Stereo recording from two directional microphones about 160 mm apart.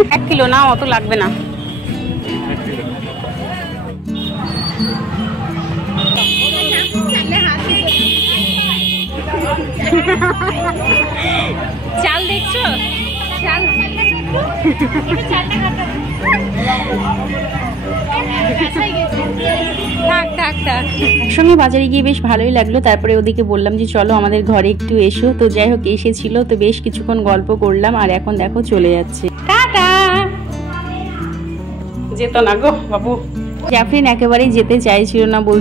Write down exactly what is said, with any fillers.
এক কিলো না, অত লাগবে না। চাল দেখছো? চাল একসঙ্গে বাজারে গিয়ে বেশ ভালোই লাগলো। তারপরে ওদিকে বললাম যে চলো আমাদের ঘরে একটু এসো। তো যাই হোক এসেছিল, তো বেশ কিছুক্ষণ গল্প করলাম আর এখন দেখো চলে যাচ্ছে। টাটা। যেত না গো বাবু। জাফরিন একেবারেই যেতে চাইছিল না, বল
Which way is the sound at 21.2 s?
45° right (ahead or behind).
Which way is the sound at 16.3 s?
10° right (ahead or behind).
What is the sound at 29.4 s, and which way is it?
Speech, 5° left (ahead or behind).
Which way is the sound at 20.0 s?
Centre (ahead or behind).